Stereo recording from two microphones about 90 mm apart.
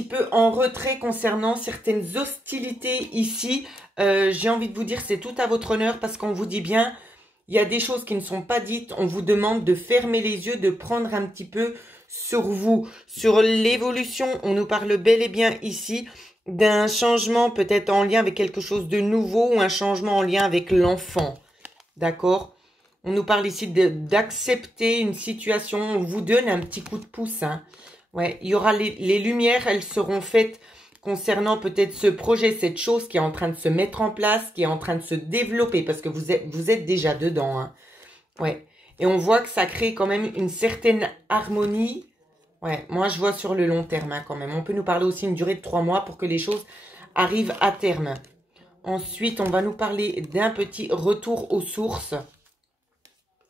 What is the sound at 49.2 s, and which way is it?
Speech, 15° right (ahead or behind).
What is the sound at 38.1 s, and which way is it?
Speech, 15° right (ahead or behind).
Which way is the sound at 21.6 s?
10° right (ahead or behind).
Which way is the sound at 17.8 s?
5° right (ahead or behind).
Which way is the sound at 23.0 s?
Centre (ahead or behind).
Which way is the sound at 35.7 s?
25° right (ahead or behind).